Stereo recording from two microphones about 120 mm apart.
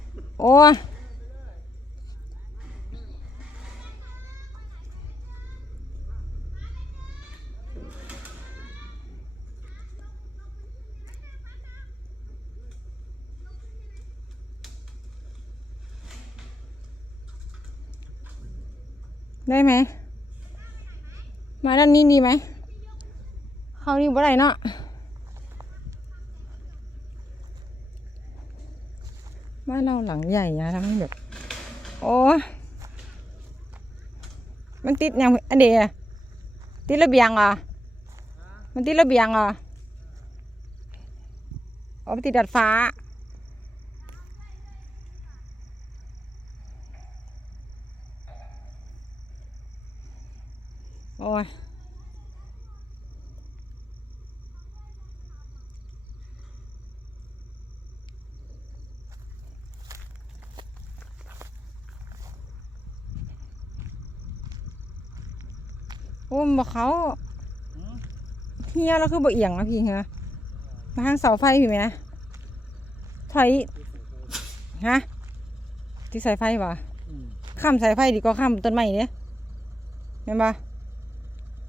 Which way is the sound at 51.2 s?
50° left (ahead or behind).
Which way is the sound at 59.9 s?
30° right (ahead or behind).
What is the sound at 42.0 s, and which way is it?
Speech, centre (ahead or behind).